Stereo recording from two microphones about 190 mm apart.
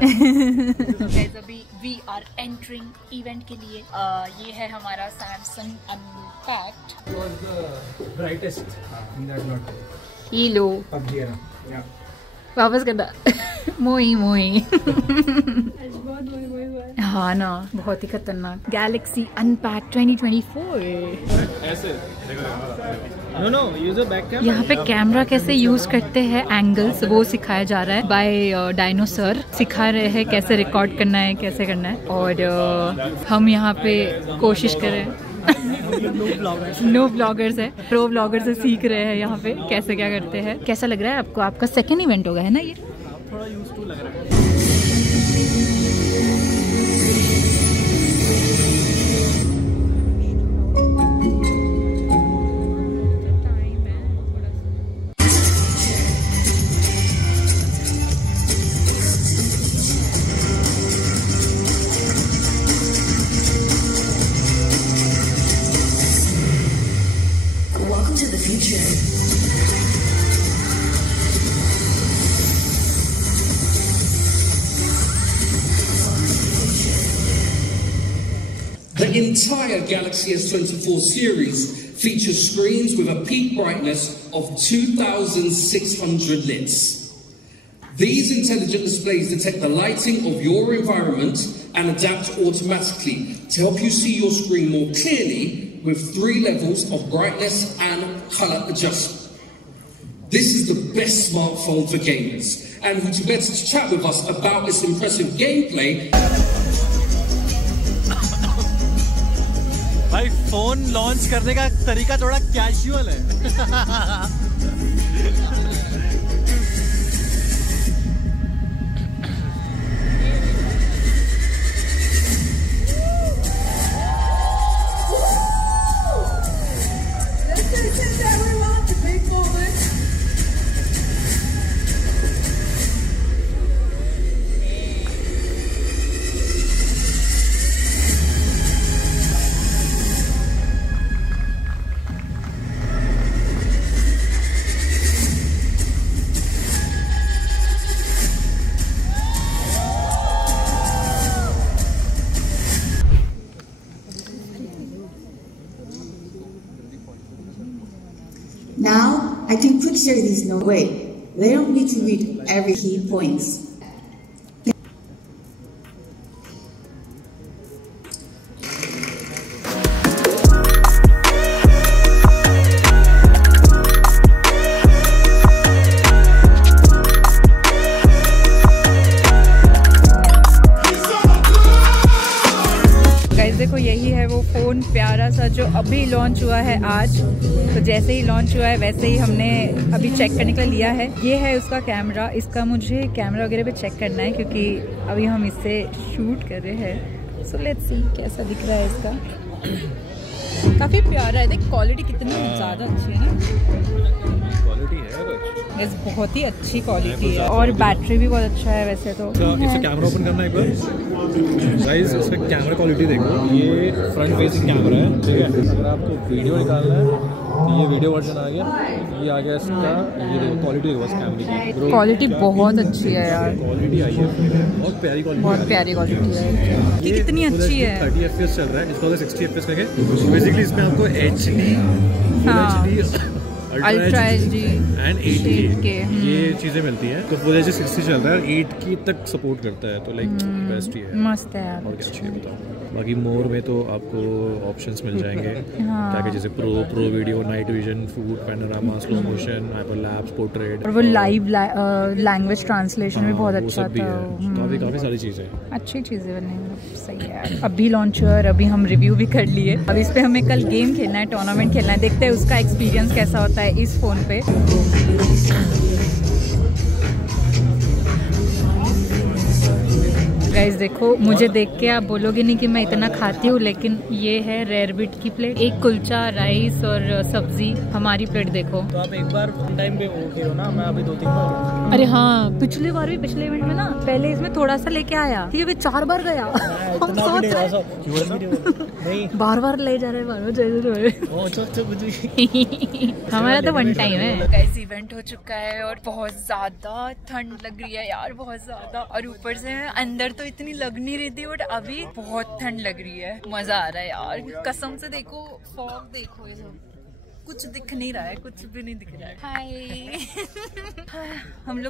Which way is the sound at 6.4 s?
30° left (ahead or behind).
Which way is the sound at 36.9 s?
5° right (ahead or behind).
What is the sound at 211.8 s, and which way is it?
Speech, 55° right (ahead or behind).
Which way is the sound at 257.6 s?
10° left (ahead or behind).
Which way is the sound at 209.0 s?
45° right (ahead or behind).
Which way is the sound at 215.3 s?
20° right (ahead or behind).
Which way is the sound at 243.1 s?
55° right (ahead or behind).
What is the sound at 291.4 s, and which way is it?
Speech, 55° right (ahead or behind).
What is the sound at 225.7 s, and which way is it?
Speech, 20° left (ahead or behind).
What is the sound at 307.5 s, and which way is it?
A woman's voice, 15° right (ahead or behind).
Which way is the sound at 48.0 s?
60° left (ahead or behind).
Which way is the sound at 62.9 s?
50° left (ahead or behind).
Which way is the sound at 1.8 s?
5° left (ahead or behind).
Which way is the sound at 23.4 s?
65° right (ahead or behind).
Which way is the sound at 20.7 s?
40° left (ahead or behind).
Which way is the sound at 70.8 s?
75° left (ahead or behind).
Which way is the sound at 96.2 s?
55° left (ahead or behind).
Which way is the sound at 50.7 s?
60° left (ahead or behind).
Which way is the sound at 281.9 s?
30° right (ahead or behind).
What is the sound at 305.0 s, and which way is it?
A woman's voice, 15° right (ahead or behind).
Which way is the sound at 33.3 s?
5° right (ahead or behind).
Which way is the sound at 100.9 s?
55° left (ahead or behind).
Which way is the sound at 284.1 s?
10° right (ahead or behind).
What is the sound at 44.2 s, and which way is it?
Music, 60° left (ahead or behind).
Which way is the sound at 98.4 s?
55° left (ahead or behind).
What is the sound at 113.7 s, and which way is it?
Speech, 25° right (ahead or behind).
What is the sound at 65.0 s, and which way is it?
Music, 75° left (ahead or behind).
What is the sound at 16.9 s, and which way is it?
Speech, 10° left (ahead or behind).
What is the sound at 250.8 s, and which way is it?
Speech, 10° left (ahead or behind).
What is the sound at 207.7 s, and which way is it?
Speech, 10° left (ahead or behind).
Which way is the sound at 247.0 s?
55° right (ahead or behind).